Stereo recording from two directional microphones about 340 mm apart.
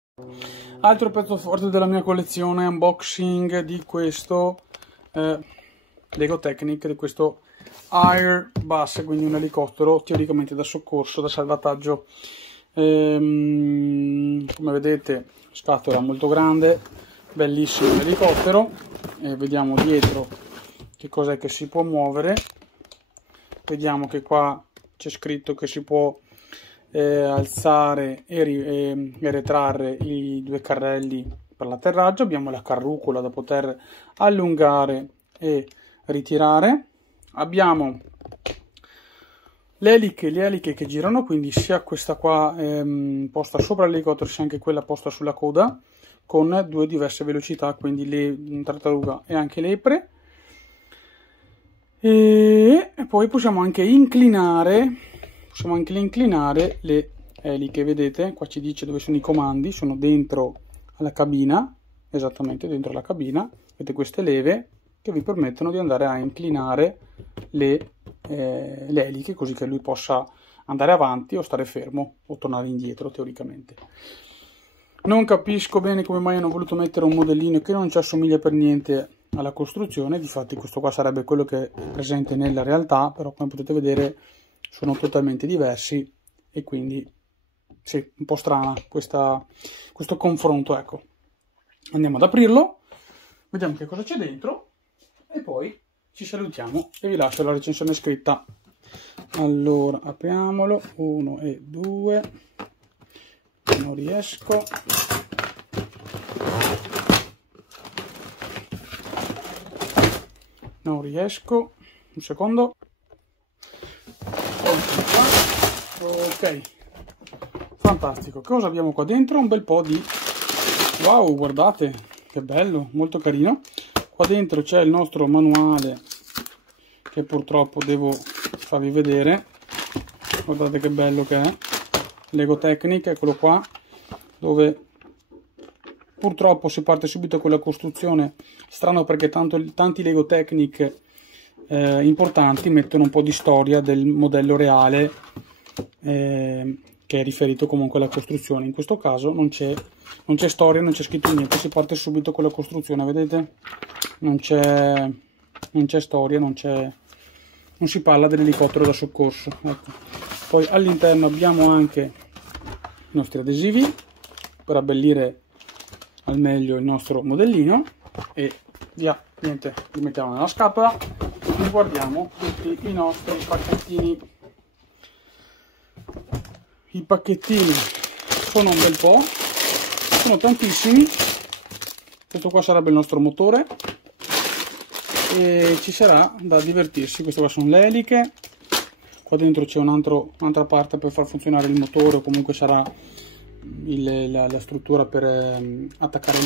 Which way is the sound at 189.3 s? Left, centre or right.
Right.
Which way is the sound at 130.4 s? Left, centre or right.
Right.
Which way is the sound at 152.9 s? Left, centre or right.
Centre.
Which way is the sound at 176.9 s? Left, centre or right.
Centre.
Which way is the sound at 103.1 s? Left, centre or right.
Right.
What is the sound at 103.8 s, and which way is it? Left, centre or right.
Speech, right.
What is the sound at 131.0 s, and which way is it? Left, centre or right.
Speech, right.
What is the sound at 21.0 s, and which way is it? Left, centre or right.
Speech, centre.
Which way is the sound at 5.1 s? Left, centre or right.
Centre.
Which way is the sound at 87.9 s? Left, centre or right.
Centre.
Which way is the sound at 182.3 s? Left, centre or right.
Right.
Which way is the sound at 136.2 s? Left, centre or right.
Centre.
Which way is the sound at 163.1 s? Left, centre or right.
Centre.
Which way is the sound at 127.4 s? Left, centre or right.
Centre.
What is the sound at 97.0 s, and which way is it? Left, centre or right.
Speech, centre.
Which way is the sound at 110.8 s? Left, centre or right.
Centre.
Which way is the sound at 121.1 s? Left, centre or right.
Centre.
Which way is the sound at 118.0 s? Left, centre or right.
Centre.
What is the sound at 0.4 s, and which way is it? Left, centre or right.
Speech, centre.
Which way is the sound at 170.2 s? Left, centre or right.
Centre.